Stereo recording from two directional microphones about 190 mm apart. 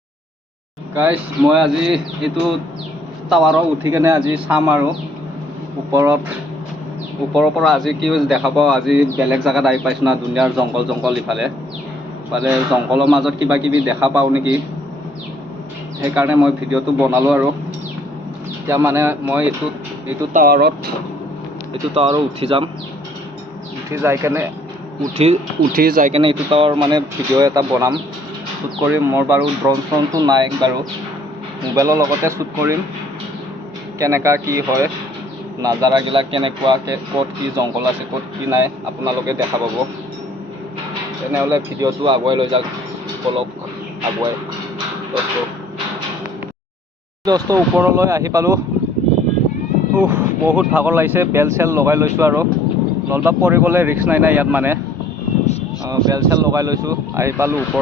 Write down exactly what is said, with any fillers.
Guys মই আজি এইটো টাৱাৰত উঠি কেনে আজি চাম আৰু ওপৰত ওপৰৰ পৰা আজি কি হৈছে দেখা পাওঁ। আজি বেলেগ জেগাত আহি পাইছোঁ না, দুনিয়াৰ জংঘল জংঘল ইফালে মানে জংঘলৰ মাজত কিবা কিবি দেখা পাওঁ নেকি, সেইকাৰণে মই ভিডিঅ'টো বনালোঁ। আৰু এতিয়া মানে মই এইটো এইটো টাৱাৰত এইটো টাৱাৰত উঠি যাম, উঠি যাই কেনে উঠি উঠি যাই কেনে এইটো টাৱাৰ মানে ভিডিঅ' এটা বনাম, শ্বুট কৰিম। মোৰ বাৰু ড্ৰোন চ্ৰোনটো নাই বাৰু, মোবাইলৰ লগতে শ্বুট কৰিম। কেনেকুৱা কি হয় নাজাৰাগিলাক, কেনেকুৱাকৈ ক'ত কি জংঘল আছে ক'ত কি নাই আপোনালোকে দেখা পাব। তেনেহ'লে ভিডিঅ'টো আগুৱাই লৈ যাওক, অলপ আগুৱাই দোস্ত দোস্ত ওপৰলৈ আহি পালোঁ। উফ বহুত ভাগৰ লাগিছে, বেল চেল লগাই লৈছোঁ আৰু নলবা পৰি গ'লে ৰিস্ক নাই নাই ইয়াত, মানে বেল চেল লগাই লৈছোঁ। আহি পালোঁ ওপৰত।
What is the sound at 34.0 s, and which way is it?
Speech, 15° right (ahead or behind).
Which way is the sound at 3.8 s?
15° right (ahead or behind).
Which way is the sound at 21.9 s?
30° right (ahead or behind).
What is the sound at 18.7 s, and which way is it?
A man's voice, 15° right (ahead or behind).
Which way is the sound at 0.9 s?
15° right (ahead or behind).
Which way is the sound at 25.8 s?
50° right (ahead or behind).